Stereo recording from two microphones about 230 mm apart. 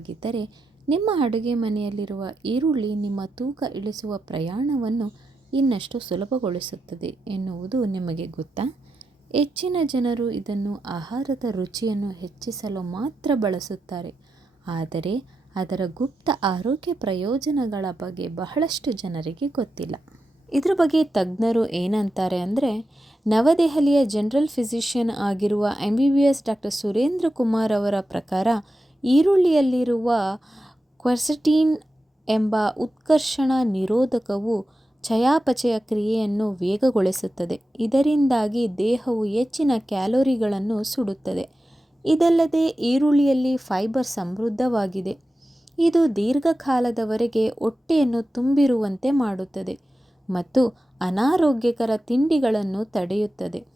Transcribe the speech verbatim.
ಆಗಿದ್ದರೆ ನಿಮ್ಮ ಅಡುಗೆ ಮನೆಯಲ್ಲಿರುವ ಈರುಳ್ಳಿ ನಿಮ್ಮ ತೂಕ ಇಳಿಸುವ ಪ್ರಯಾಣವನ್ನು ಇನ್ನಷ್ಟು ಸುಲಭಗೊಳಿಸುತ್ತದೆ ಎನ್ನುವುದು ನಿಮಗೆ ಗೊತ್ತಾ? ಹೆಚ್ಚಿನ ಜನರು ಇದನ್ನು ಆಹಾರದ ರುಚಿಯನ್ನು ಹೆಚ್ಚಿಸಲು ಮಾತ್ರ ಬಳಸುತ್ತಾರೆ, ಆದರೆ ಅದರ ಗುಪ್ತ ಆರೋಗ್ಯ ಪ್ರಯೋಜನಗಳ ಬಗ್ಗೆ ಬಹಳಷ್ಟು ಜನರಿಗೆ ಗೊತ್ತಿಲ್ಲ. ಇದ್ರ ಬಗ್ಗೆ ತಜ್ಞರು ಏನಂತಾರೆ ಅಂದರೆ, ನವದೆಹಲಿಯ ಜನರಲ್ ಫಿಸಿಷಿಯನ್ ಆಗಿರುವ M B B S doctor Surendra Kumar ಅವರ ಪ್ರಕಾರ ಈರುಳ್ಳಿಯಲ್ಲಿರುವ ಕ್ವೆರ್ಸೆಟಿನ್ ಎಂಬ ಉತ್ಕರ್ಷಣ ನಿರೋಧಕವು ಚಯಾಪಚಯ ಕ್ರಿಯೆಯನ್ನು ವೇಗಗೊಳಿಸುತ್ತದೆ. ಇದರಿಂದಾಗಿ ದೇಹವು ಹೆಚ್ಚಿನ ಕ್ಯಾಲೋರಿಗಳನ್ನು ಸುಡುತ್ತದೆ. ಇದಲ್ಲದೆ ಈರುಳ್ಳಿಯಲ್ಲಿ ಫೈಬರ್ ಸಮೃದ್ಧವಾಗಿದೆ. ಇದು ದೀರ್ಘಕಾಲದವರೆಗೆ ಹೊಟ್ಟೆಯನ್ನು ತುಂಬಿರುವಂತೆ ಮಾಡುತ್ತದೆ ಮತ್ತು ಅನಾರೋಗ್ಯಕರ ತಿಂಡಿಗಳನ್ನು ತಡೆಯುತ್ತದೆ.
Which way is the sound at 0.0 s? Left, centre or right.
Right.